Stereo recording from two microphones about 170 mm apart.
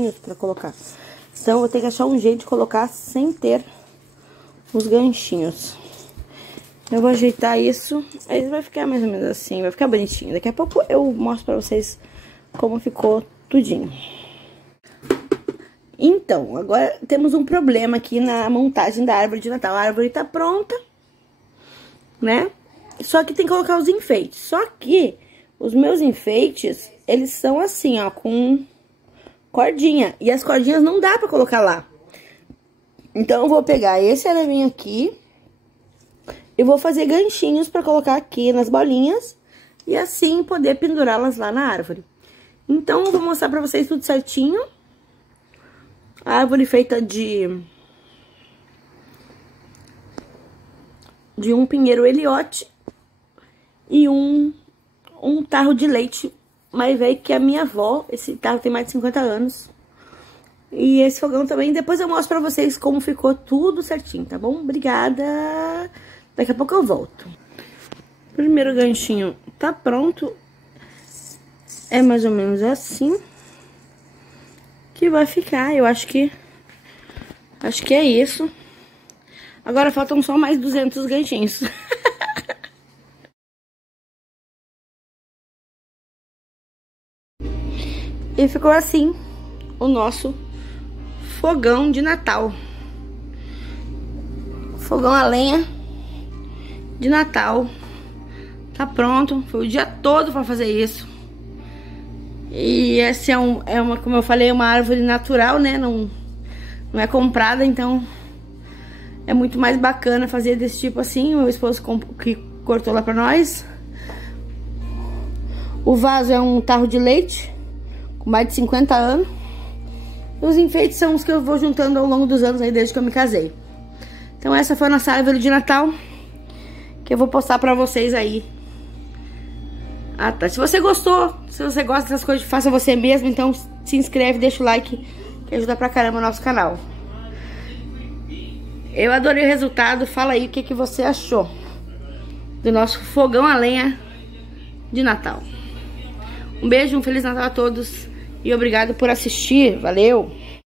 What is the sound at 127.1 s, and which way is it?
Speech, centre (ahead or behind).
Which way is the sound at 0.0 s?
15° right (ahead or behind).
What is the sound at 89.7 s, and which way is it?
Speech, centre (ahead or behind).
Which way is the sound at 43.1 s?
15° right (ahead or behind).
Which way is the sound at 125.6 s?
Centre (ahead or behind).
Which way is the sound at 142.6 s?
Centre (ahead or behind).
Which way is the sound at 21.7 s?
15° right (ahead or behind).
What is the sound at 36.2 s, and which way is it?
A woman's voice, 15° right (ahead or behind).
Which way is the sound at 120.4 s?
20° right (ahead or behind).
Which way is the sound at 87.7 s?
Centre (ahead or behind).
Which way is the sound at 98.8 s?
Centre (ahead or behind).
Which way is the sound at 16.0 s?
20° right (ahead or behind).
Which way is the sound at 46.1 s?
10° right (ahead or behind).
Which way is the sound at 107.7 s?
15° right (ahead or behind).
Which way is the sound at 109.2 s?
15° right (ahead or behind).